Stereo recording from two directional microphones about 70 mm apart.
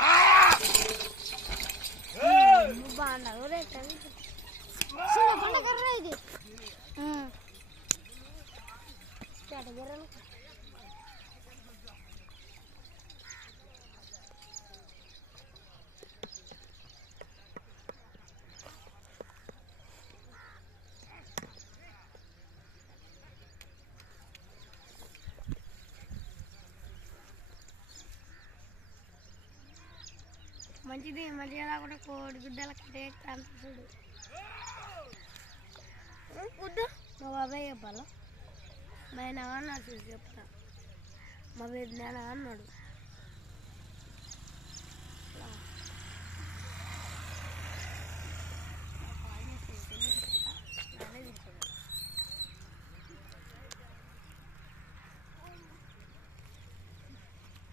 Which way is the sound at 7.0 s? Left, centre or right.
Right.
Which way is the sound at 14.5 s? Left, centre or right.
Left.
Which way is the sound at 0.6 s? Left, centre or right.
Left.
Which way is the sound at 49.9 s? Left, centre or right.
Left.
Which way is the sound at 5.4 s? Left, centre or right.
Right.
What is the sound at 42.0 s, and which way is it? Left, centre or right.
Speech, centre.